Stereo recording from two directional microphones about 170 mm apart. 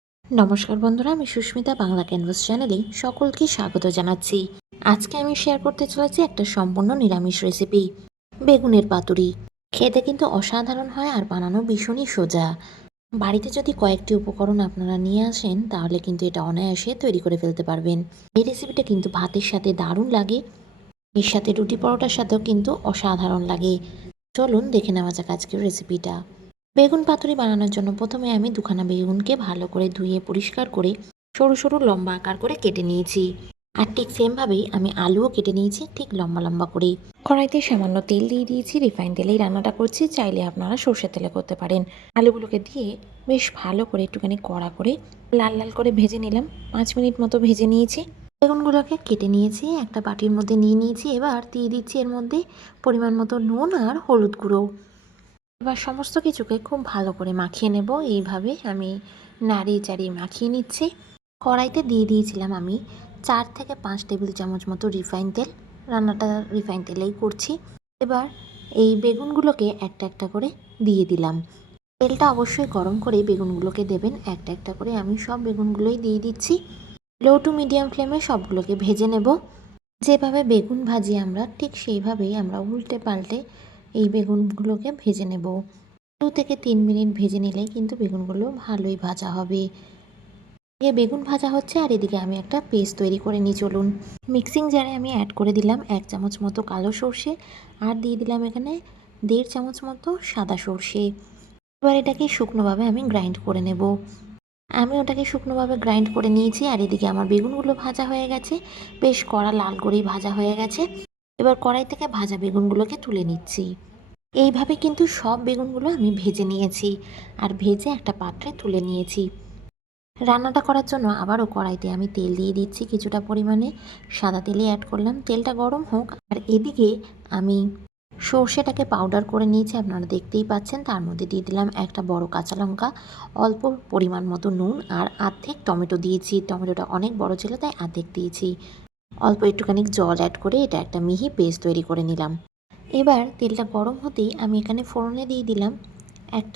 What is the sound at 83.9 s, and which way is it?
Speech, 25° right (ahead or behind).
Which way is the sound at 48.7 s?
30° right (ahead or behind).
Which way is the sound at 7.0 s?
25° right (ahead or behind).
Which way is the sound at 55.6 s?
30° right (ahead or behind).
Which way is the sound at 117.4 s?
25° right (ahead or behind).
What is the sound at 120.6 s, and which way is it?
A woman's voice, 25° right (ahead or behind).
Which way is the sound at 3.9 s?
35° right (ahead or behind).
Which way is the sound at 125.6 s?
15° right (ahead or behind).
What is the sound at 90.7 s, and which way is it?
Speech, 35° right (ahead or behind).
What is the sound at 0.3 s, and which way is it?
Speech, 30° right (ahead or behind).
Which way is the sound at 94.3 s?
35° right (ahead or behind).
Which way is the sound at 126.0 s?
30° right (ahead or behind).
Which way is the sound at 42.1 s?
35° right (ahead or behind).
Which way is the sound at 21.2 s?
30° right (ahead or behind).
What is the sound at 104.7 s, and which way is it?
A woman's voice, 35° right (ahead or behind).